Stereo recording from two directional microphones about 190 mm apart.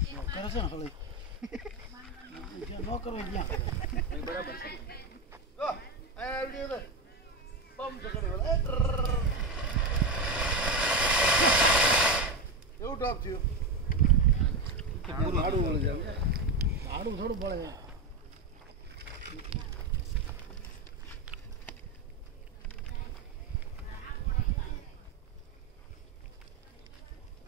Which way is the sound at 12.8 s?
20° left (ahead or behind).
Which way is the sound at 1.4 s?
Centre (ahead or behind).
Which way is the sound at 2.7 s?
35° left (ahead or behind).